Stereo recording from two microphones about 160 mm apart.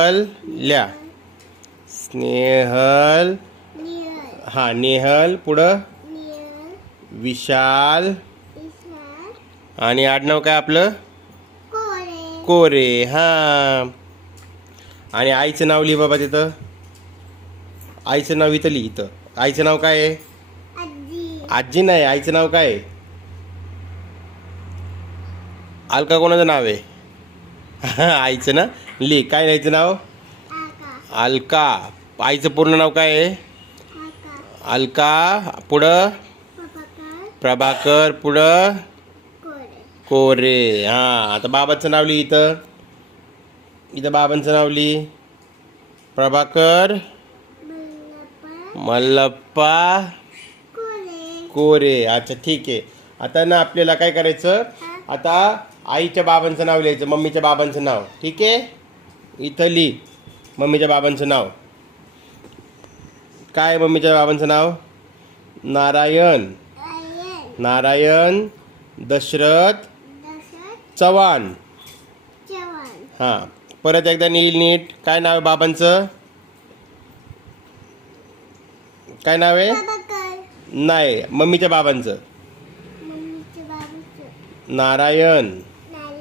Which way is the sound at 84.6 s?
45° right (ahead or behind).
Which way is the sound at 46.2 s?
45° right (ahead or behind).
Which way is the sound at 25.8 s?
30° right (ahead or behind).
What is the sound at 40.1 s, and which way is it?
Speech, 30° right (ahead or behind).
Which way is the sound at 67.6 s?
45° right (ahead or behind).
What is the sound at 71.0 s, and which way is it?
Speech, 50° right (ahead or behind).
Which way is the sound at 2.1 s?
35° right (ahead or behind).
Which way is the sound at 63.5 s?
45° right (ahead or behind).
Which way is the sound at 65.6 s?
50° right (ahead or behind).